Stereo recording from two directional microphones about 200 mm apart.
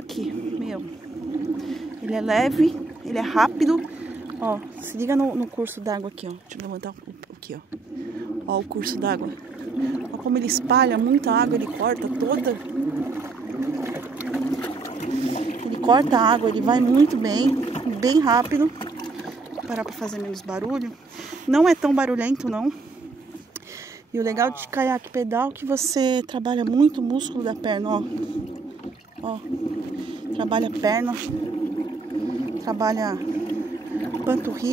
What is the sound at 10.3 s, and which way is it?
Speech, 50° right (ahead or behind).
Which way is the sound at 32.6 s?
15° right (ahead or behind).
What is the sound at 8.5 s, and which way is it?
Speech, 50° right (ahead or behind).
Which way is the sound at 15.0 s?
35° left (ahead or behind).